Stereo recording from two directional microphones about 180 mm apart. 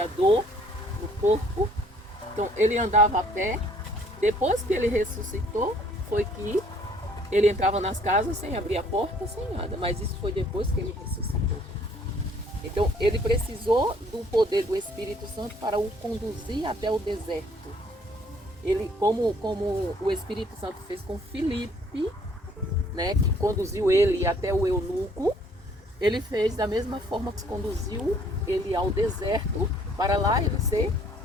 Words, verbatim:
dor no corpo. Então ele andava a pé. Depois que ele ressuscitou, foi que ele entrava nas casas sem abrir a porta, sem nada. Mas isso foi depois que ele ressuscitou. Então ele precisou do poder do Espírito Santo para o conduzir até o deserto. Ele, como, como o Espírito Santo fez com Filipe, né, que conduziu ele até o eunuco, ele fez da mesma forma que conduziu ele ao deserto, para lá ele ser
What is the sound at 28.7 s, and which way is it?
Speech, 20° right (ahead or behind).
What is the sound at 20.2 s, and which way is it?
Speech, centre (ahead or behind).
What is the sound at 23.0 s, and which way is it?
Speech, 20° right (ahead or behind).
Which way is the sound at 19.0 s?
20° right (ahead or behind).